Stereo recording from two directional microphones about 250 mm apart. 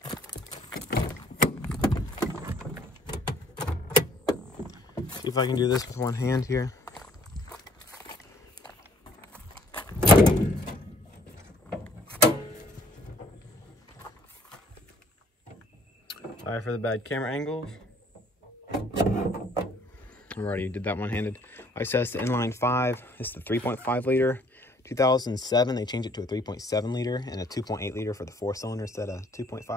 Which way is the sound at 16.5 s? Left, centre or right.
Left.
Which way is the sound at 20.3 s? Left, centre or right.
Centre.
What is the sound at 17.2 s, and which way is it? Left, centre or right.
Speech, centre.